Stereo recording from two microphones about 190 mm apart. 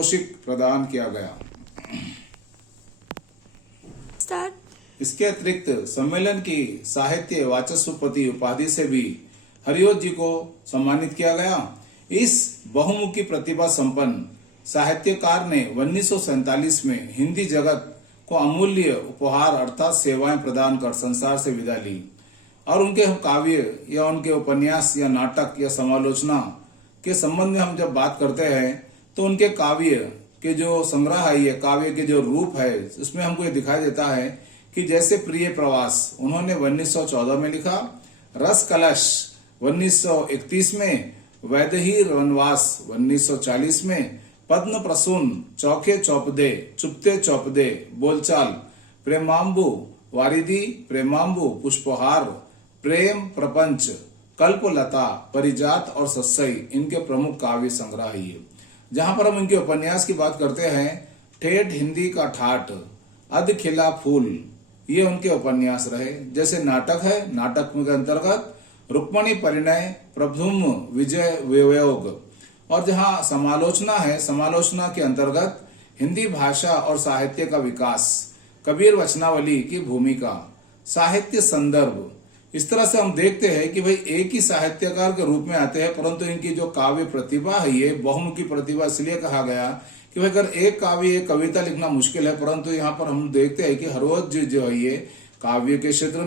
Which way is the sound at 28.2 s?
40° left (ahead or behind).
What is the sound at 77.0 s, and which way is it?
A man's voice, 45° left (ahead or behind).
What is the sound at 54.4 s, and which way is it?
Speech, 45° left (ahead or behind).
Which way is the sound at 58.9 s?
45° left (ahead or behind).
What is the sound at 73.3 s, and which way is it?
A man's voice, 45° left (ahead or behind).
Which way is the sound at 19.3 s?
40° left (ahead or behind).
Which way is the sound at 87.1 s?
40° left (ahead or behind).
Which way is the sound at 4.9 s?
40° left (ahead or behind).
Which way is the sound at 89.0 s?
45° left (ahead or behind).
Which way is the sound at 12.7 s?
40° left (ahead or behind).